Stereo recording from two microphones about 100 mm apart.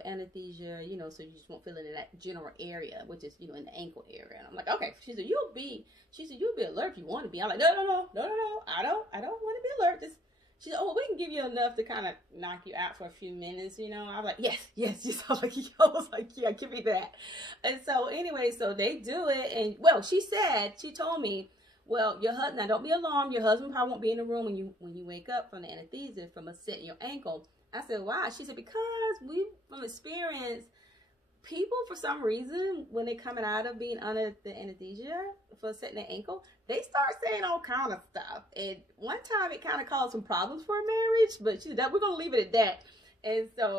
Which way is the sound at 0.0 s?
40° right (ahead or behind).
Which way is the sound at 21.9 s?
45° right (ahead or behind).